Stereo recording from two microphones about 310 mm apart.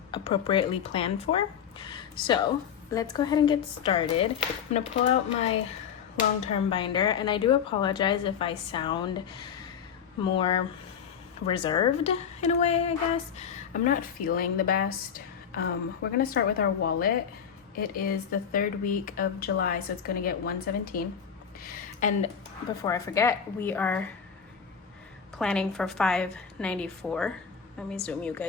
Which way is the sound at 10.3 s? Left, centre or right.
Centre.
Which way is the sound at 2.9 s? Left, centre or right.
Centre.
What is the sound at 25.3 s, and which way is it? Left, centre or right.
A woman's voice, centre.